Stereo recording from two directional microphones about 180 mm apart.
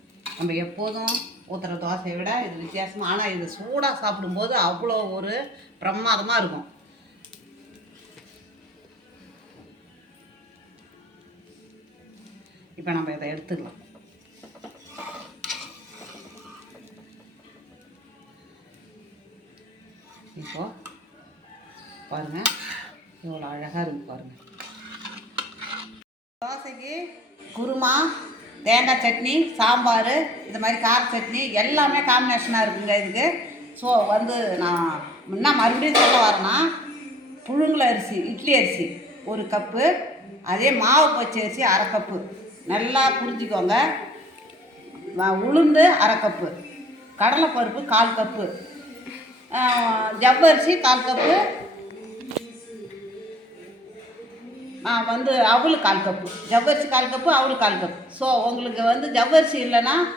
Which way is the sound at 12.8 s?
60° right (ahead or behind).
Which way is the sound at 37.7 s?
15° right (ahead or behind).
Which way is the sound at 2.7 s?
45° right (ahead or behind).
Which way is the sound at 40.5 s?
15° right (ahead or behind).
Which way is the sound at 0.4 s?
55° right (ahead or behind).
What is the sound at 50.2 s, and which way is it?
A woman's voice, 10° right (ahead or behind).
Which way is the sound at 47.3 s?
10° right (ahead or behind).